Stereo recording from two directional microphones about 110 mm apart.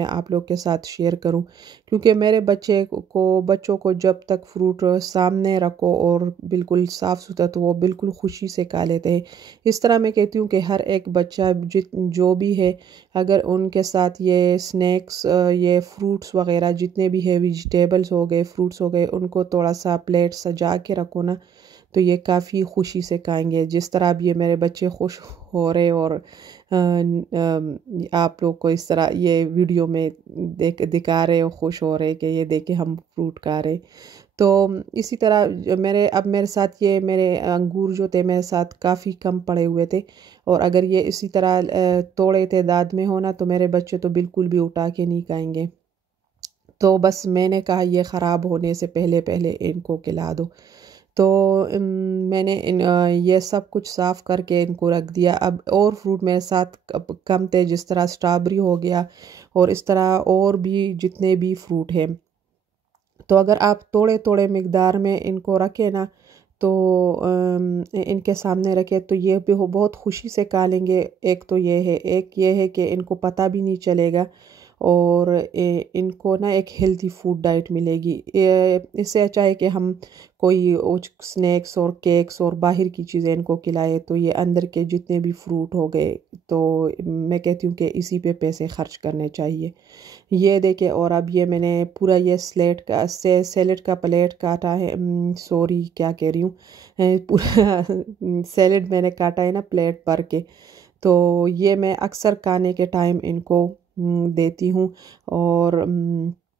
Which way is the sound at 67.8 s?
30° right (ahead or behind).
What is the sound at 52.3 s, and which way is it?
Speech, 40° right (ahead or behind).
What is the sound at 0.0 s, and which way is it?
Speech, 40° right (ahead or behind).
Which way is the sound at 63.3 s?
25° right (ahead or behind).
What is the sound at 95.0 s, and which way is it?
Speech, 20° right (ahead or behind).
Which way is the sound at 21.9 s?
35° right (ahead or behind).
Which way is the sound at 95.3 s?
30° right (ahead or behind).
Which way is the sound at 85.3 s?
30° right (ahead or behind).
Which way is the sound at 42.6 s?
35° right (ahead or behind).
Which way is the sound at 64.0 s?
25° right (ahead or behind).